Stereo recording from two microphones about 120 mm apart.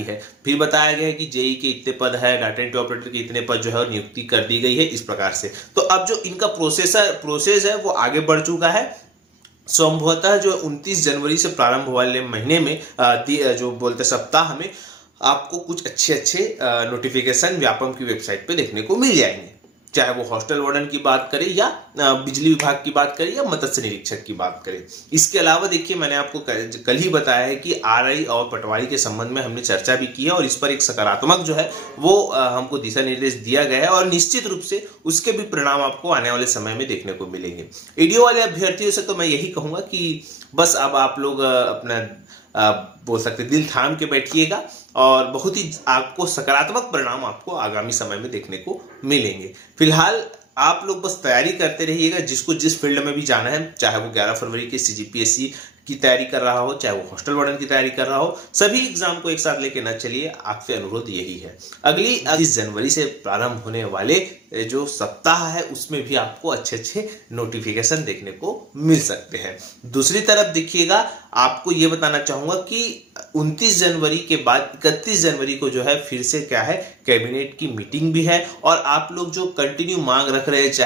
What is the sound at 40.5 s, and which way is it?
Speech, 25° right (ahead or behind).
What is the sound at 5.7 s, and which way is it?
Speech, 20° right (ahead or behind).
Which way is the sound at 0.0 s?
20° right (ahead or behind).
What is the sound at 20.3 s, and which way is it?
Speech, 25° right (ahead or behind).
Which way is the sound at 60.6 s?
30° right (ahead or behind).